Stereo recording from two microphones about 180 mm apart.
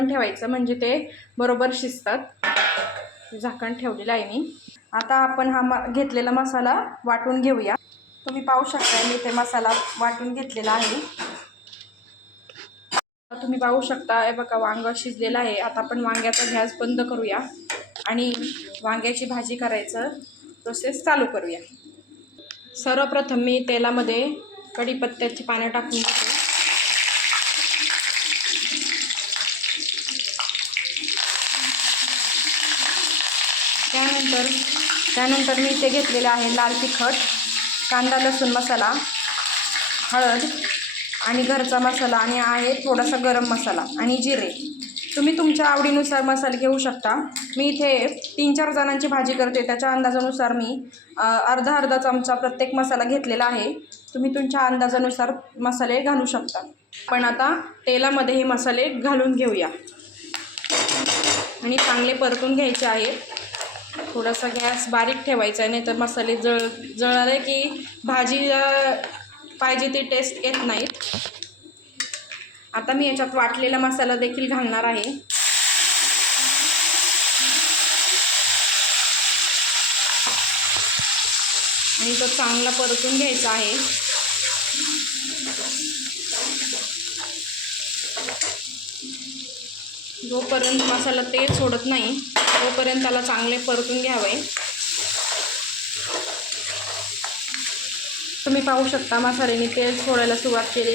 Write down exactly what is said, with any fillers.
ठेवायचं म्हणजे ते बरोबर शिजतात। झाकण ठेवलेलं आहे मी। आता आपण हा घेतलेला मसाला वाटून घेऊया। तुम्ही पाहू शकता मी ते मसाला वाटून घेतलेला आहे। तुम्ही पाहू शकता हे बघा वांग शिजलेलं आहे। आता आपण वांग्याचा गॅस बंद करूया आणि वांग्याची भाजी करायचं प्रोसेस चालू करूया। सर्वप्रथम मी तेलामध्ये कढीपत्त्याची पानं टाकून घेते। त्यानंतर त्यानंतर मी ते घेतलेले आहे लाल तिखट, कांदा लसूण मसाला, हळद आणि घरचा मसाला आणि आहे थोडासा गरम मसाला आणि जिरे। तुम्ही तुमच्या आवडीनुसार मसाले घेऊ शकता। मी इथे तीन चार जणांची भाजी करते त्याच्या अंदाजानुसार मी अर्धा अर्धा चमचा प्रत्येक मसाला घेतलेला आहे। तुम्ही तुमच्या अंदाजानुसार मसाले घालू शकता। पण आता तेलामध्ये हे मसाले घालून घेऊया आणि चांगले परतून घ्यायचे आहे। थोडासा गॅस बारीक ठेवायचा आहे, नाही तर मसाले जळ जळाले की भाजीला पाहिजे ती टेस्ट येत नाहीत। आता मी याच्यात वाटलेला मसाला देखील घालणार आहे। आणि तो चांगला परतून घ्यायचा आहे। जोपर्यंत मसाला तेल सोडत नाही तोपर्यंत त्याला चांगले परतून घ्यावे। तुम्ही पाहू शकता मसाल्याने तेल सोडायला सुरुवात केली।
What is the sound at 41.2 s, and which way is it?
A woman's voice, 15° left (ahead or behind).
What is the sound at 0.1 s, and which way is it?
A woman's voice, 15° left (ahead or behind).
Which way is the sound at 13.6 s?
20° left (ahead or behind).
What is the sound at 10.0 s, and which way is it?
A woman's voice, 15° left (ahead or behind).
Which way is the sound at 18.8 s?
15° left (ahead or behind).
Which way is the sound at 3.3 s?
15° left (ahead or behind).